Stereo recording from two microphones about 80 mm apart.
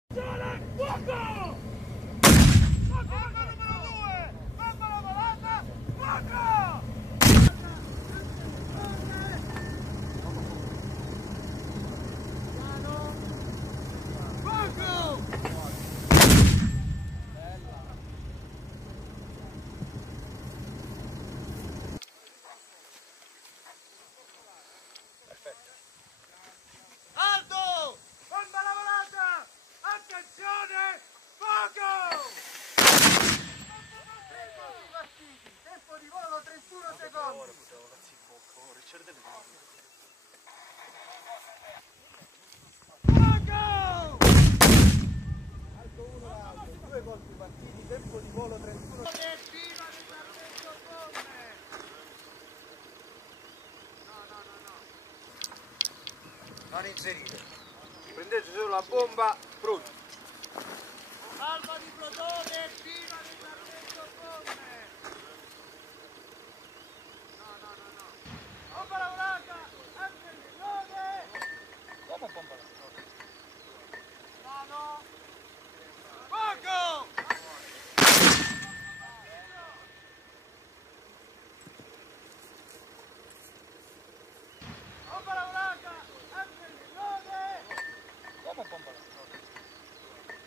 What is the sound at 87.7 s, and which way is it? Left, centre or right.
Goat, centre.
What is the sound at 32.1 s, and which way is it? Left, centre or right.
Cat, centre.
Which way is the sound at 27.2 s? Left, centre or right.
Left.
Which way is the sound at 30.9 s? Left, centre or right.
Left.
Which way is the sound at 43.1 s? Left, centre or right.
Left.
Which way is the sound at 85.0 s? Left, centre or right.
Centre.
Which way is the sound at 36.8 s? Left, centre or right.
Left.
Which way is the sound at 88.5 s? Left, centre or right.
Right.